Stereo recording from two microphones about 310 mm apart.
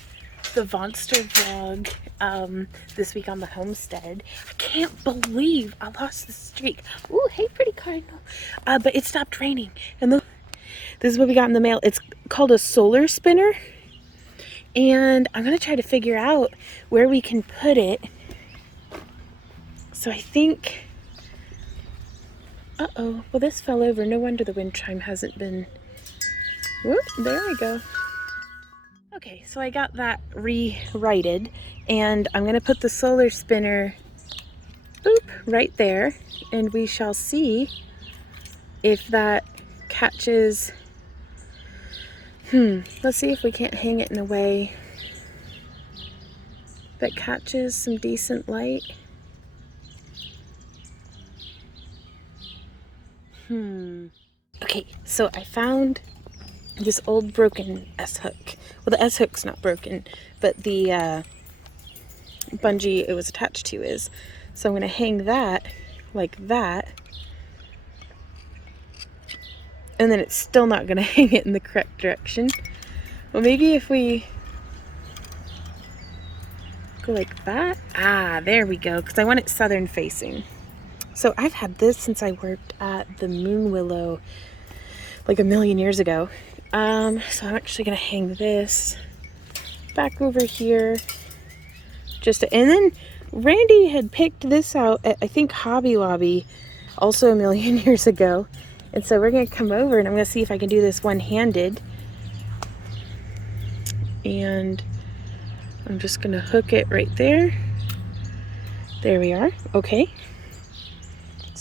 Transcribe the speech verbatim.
the Vonster vlog um, this week on the homestead. I can't believe I lost the streak. Ooh, hey, pretty cardinal. Uh, but it stopped raining. And the, this is what we got in the mail. It's called a solar spinner. And I'm going to try to figure out where we can put it. So I think... Uh-oh. Well, this fell over. No wonder the wind chime hasn't been... Whoop, there we go. Okay, so I got that rewrited, and I'm going to put the solar spinner boop, right there, and we shall see if that catches. Hmm, let's see if we can't hang it in a way that catches some decent light. Hmm. Okay, so I found this old broken S-hook. Well, the S-hook's not broken, but the uh, bungee it was attached to is. So I'm going to hang that like that. And then it's still not going to hang it in the correct direction. Well, maybe if we go like that. Ah, there we go, because I want it southern facing. So I've had this since I worked at the Moon Willow like a million years ago. Um, so I'm actually going to hang this back over here. Just to, and then Randy had picked this out at, I think, Hobby Lobby also a million years ago. And so we're going to come over and I'm going to see if I can do this one-handed. And I'm just going to hook it right there. There we are. Okay.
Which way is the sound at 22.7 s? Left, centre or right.
Centre.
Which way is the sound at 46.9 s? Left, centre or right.
Centre.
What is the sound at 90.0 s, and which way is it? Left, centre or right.
Speech, centre.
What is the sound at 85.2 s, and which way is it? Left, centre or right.
Speech, right.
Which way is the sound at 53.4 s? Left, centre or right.
Centre.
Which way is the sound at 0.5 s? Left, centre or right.
Centre.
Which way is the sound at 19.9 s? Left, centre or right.
Centre.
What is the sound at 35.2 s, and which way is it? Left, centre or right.
A woman's voice, centre.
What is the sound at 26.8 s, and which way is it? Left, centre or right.
A woman's voice, centre.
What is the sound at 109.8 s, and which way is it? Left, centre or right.
Speech, centre.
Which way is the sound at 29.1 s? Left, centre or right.
Centre.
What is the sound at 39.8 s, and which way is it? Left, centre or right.
Music, centre.